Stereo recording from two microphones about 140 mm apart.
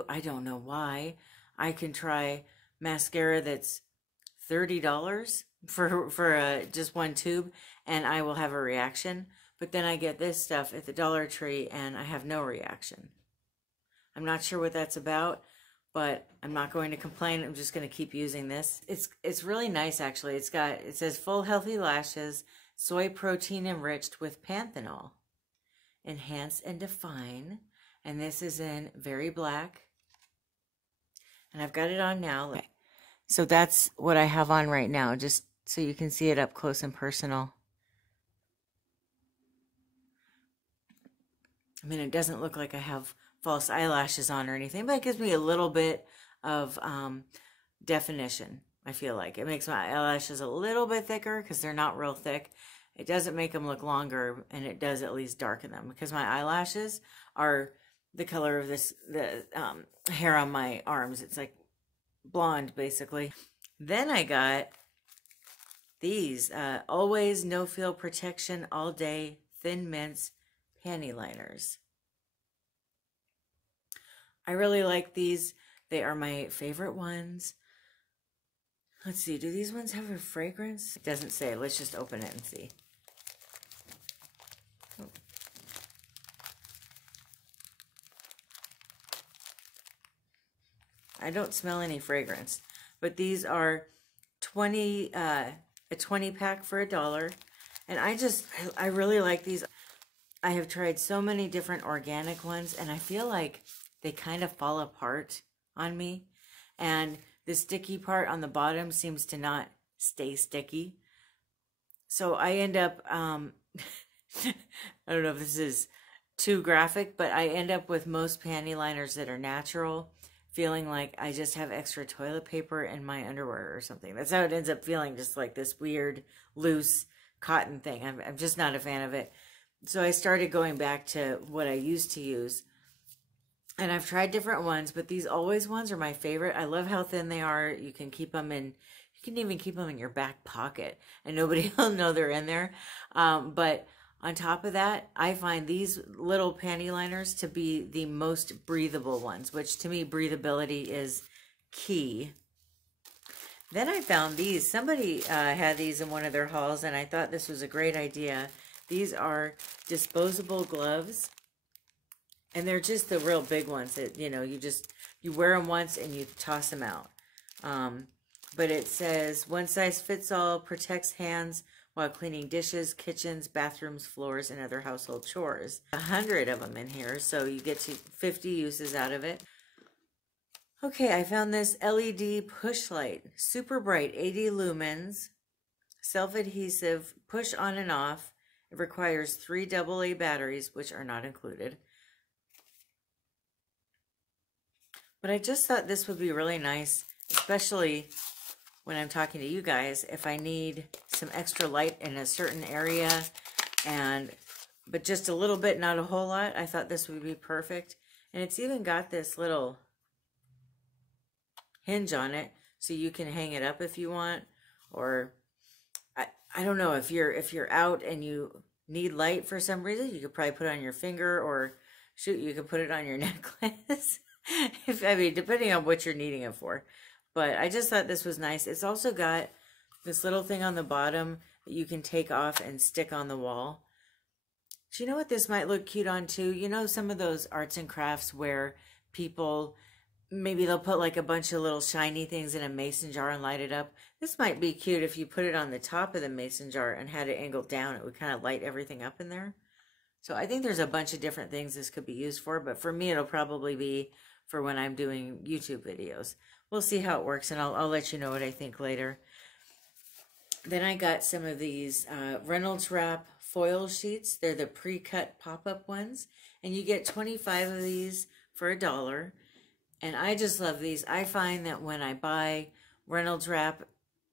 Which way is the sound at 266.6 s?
5° left (ahead or behind).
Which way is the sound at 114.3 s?
10° right (ahead or behind).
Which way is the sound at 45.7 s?
5° left (ahead or behind).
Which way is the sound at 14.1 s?
10° left (ahead or behind).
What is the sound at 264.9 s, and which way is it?
Speech, 10° left (ahead or behind).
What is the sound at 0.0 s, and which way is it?
Speech, 10° left (ahead or behind).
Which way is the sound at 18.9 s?
5° right (ahead or behind).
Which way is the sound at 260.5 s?
10° left (ahead or behind).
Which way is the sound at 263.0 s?
25° left (ahead or behind).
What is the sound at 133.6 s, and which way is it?
Speech, 10° right (ahead or behind).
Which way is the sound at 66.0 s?
5° left (ahead or behind).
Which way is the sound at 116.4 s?
5° right (ahead or behind).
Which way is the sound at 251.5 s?
5° left (ahead or behind).